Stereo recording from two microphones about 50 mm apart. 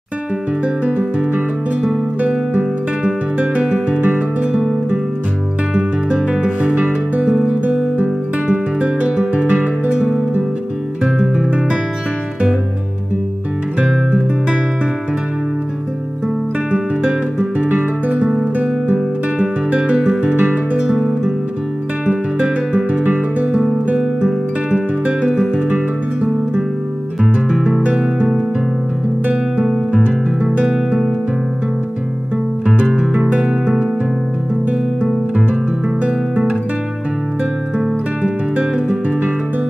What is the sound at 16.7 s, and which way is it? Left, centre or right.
Guitar, centre.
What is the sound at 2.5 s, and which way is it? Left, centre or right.
Guitar, right.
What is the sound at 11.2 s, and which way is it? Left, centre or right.
Guitar, centre.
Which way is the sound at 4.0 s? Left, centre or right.
Right.